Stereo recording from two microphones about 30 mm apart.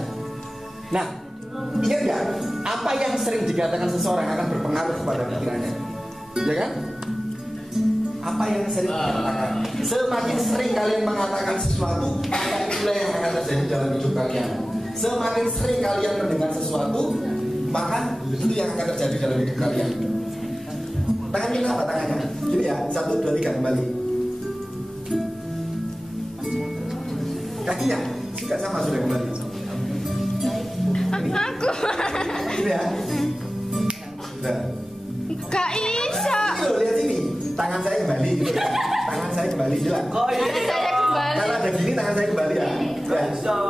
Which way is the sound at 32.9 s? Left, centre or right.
Centre.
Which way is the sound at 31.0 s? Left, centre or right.
Centre.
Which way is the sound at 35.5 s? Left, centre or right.
Left.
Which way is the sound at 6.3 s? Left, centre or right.
Centre.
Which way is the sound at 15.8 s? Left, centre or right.
Centre.